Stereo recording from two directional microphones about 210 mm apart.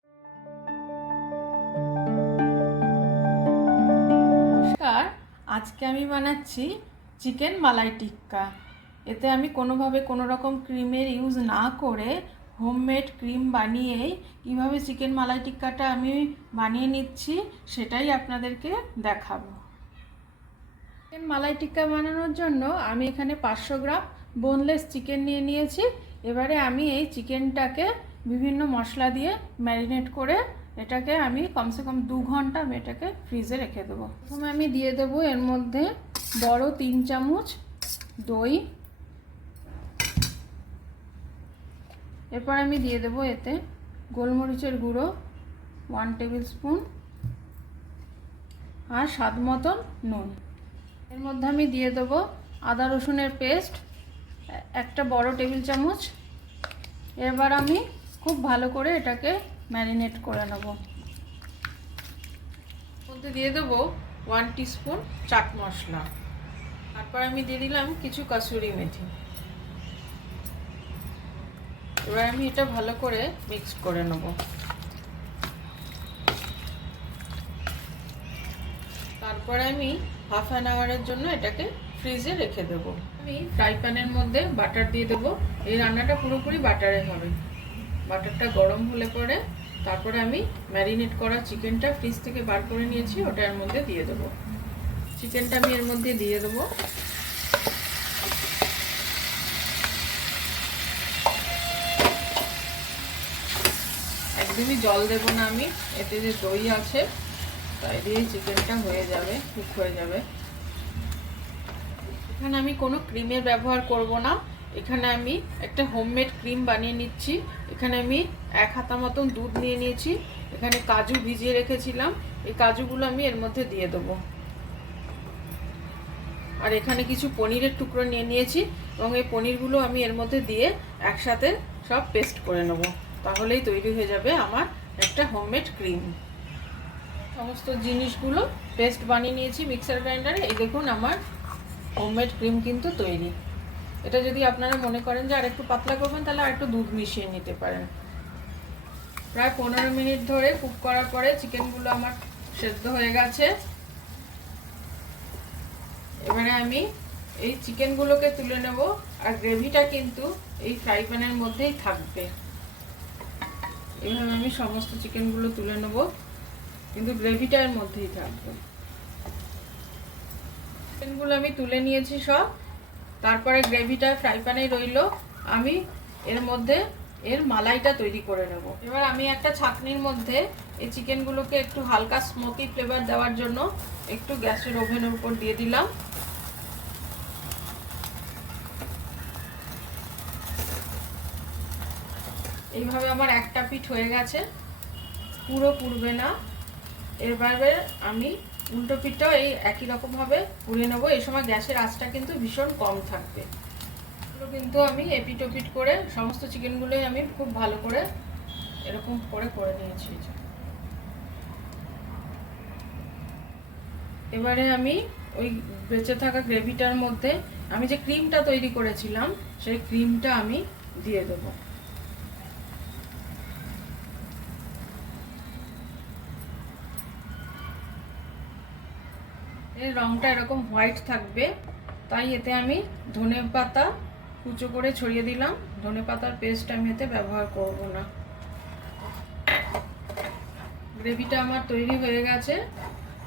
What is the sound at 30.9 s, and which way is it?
A woman's voice, 15° left (ahead or behind).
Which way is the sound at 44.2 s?
25° left (ahead or behind).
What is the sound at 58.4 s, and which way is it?
A woman's voice, 15° left (ahead or behind).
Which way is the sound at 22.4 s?
20° left (ahead or behind).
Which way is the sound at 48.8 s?
25° left (ahead or behind).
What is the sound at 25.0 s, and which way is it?
A woman's voice, 20° left (ahead or behind).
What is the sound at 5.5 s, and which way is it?
A woman's voice, 30° right (ahead or behind).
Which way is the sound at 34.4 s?
20° left (ahead or behind).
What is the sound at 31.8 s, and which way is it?
A woman's voice, 25° left (ahead or behind).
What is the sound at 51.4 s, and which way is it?
A woman's voice, centre (ahead or behind).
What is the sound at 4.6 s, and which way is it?
Music, 30° right (ahead or behind).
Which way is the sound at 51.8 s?
15° left (ahead or behind).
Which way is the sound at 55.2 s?
Centre (ahead or behind).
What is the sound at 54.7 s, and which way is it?
A woman's voice, 20° left (ahead or behind).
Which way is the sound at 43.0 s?
20° left (ahead or behind).